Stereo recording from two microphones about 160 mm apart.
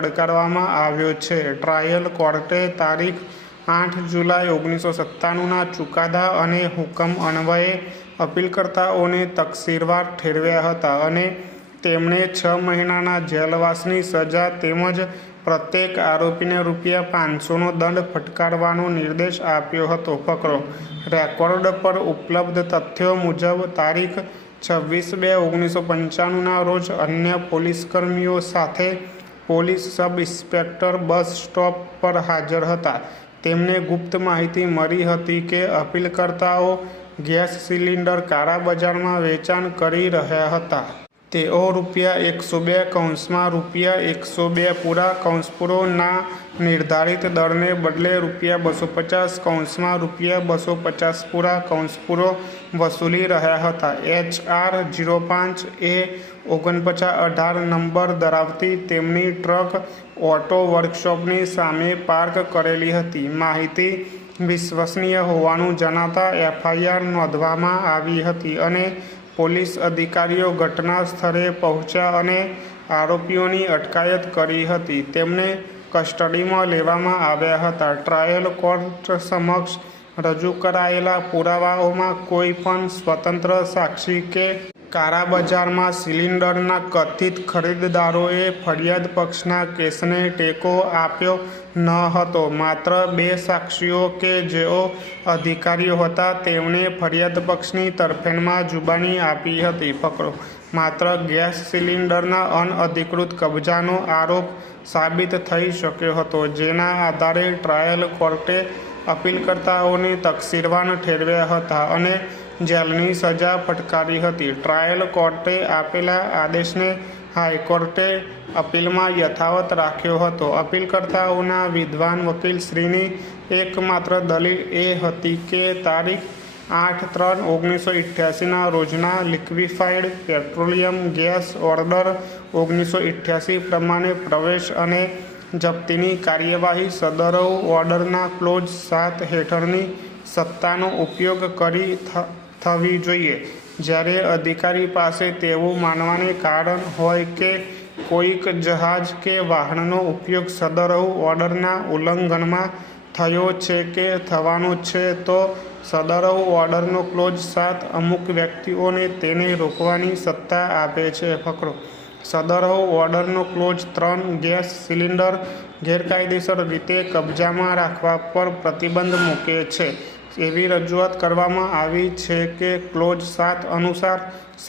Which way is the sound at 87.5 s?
20° left (ahead or behind).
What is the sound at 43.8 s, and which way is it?
A man's voice, 25° left (ahead or behind).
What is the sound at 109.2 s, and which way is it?
A man's voice, 20° left (ahead or behind).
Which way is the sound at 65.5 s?
20° left (ahead or behind).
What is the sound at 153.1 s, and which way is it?
A man's voice, 20° left (ahead or behind).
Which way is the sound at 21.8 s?
20° left (ahead or behind).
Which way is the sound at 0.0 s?
20° left (ahead or behind).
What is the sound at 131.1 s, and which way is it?
A man's voice, 25° left (ahead or behind).